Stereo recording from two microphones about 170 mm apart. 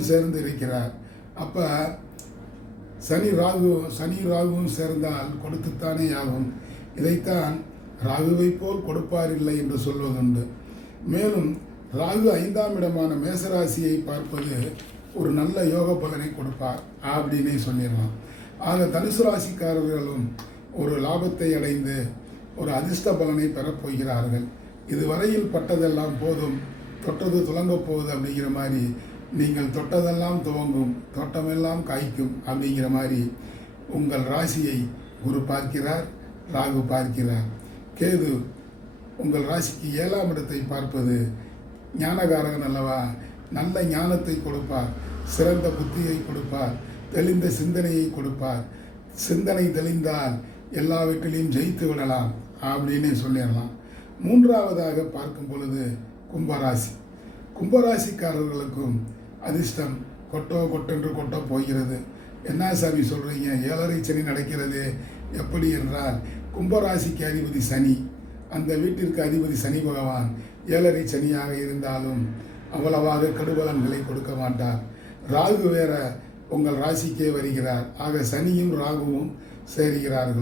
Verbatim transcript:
சேர்ந்து இருக்கிறார். அப்போ சனி ராகு சனி ராகுவும் சேர்ந்தால் கொடுத்துத்தானே ஆகும். இதைத்தான் ராகுவை போல் கொடுப்பார் இல்லை என்று சொல்வதுண்டு. மேலும் ராகு ஐந்தாம் இடமான மேசராசியை பார்ப்பது ஒரு நல்ல யோக பலனை கொடுப்பார் அப்படின்னே சொல்லிடலாம். ஆக தனுசு ராசிக்காரர்களும் ஒரு லாபத்தை அடைந்து ஒரு அதிர்ஷ்ட பலனை பெறப்போகிறார்கள். இதுவரையில் பட்டதெல்லாம் போதும், தொட்டது துலங்கப் போகுது அப்படிங்கிற மாதிரி, நீங்கள் தொட்டதெல்லாம் துவங்கும், தோட்டமெல்லாம் காய்க்கும் அப்படிங்கிற மாதிரி உங்கள் ராசியை குரு பார்க்கிறார், ராகு பார்க்கிறார். கேது உங்கள் ராசிக்கு ஏழாம் இடத்தை பார்ப்பது ஞானகாரகன் அல்லவா, நல்ல ஞானத்தை கொடுப்பார், சிறந்த புத்தியை கொடுப்பார், தெளிந்த சிந்தனையை கொடுப்பார். சிந்தனை தெளிந்தால் எல்லாவற்றிலையும் ஜெயித்து விடலாம் அப்படின்னு சொல்லிடலாம். மூன்றாவதாக பார்க்கும் பொழுது கும்பராசி. கும்பராசிக்காரர்களுக்கும் அதிர்ஷ்டம் கொட்டோ கொட்டென்று கொட்ட போகிறது. என்ன சாமி சொல்கிறீங்க, ஏழரை சனி நடக்கிறது எப்படி என்றால், கும்பராசிக்கு அதிபதி சனி, அந்த வீட்டிற்கு அதிபதி சனி பகவான் ஏழரை சனியாக இருந்தாலும் அவ்வளவாக கடுபலன்களை கொடுக்க மாட்டார். ராகு வேற உங்கள் ராசிக்கே வருகிறார். ஆக சனியும் ராகுவும் சேருகிறார்கள்.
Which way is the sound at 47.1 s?
20° left (ahead or behind).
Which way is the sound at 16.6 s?
20° left (ahead or behind).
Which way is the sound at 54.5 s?
20° left (ahead or behind).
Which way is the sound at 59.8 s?
20° left (ahead or behind).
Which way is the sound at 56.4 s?
15° left (ahead or behind).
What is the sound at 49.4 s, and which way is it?
A man's voice, 20° left (ahead or behind).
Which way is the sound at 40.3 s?
20° left (ahead or behind).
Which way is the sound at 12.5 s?
20° left (ahead or behind).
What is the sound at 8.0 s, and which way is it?
A man's voice, 15° left (ahead or behind).